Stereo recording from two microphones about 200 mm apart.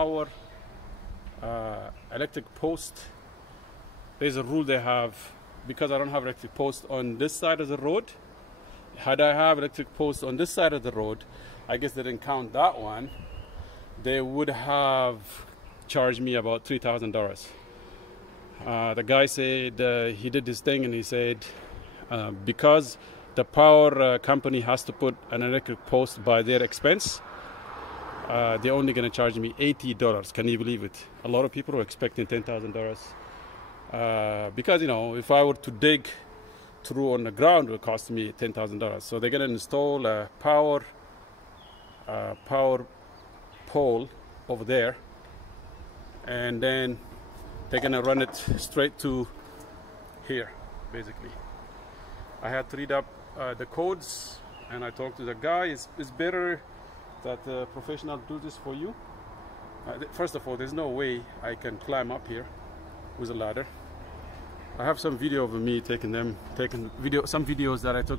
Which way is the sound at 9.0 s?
35° left (ahead or behind).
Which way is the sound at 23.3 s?
30° left (ahead or behind).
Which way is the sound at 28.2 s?
30° left (ahead or behind).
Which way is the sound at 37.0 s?
25° left (ahead or behind).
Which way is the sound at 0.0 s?
30° left (ahead or behind).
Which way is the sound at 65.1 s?
15° left (ahead or behind).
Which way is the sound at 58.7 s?
25° left (ahead or behind).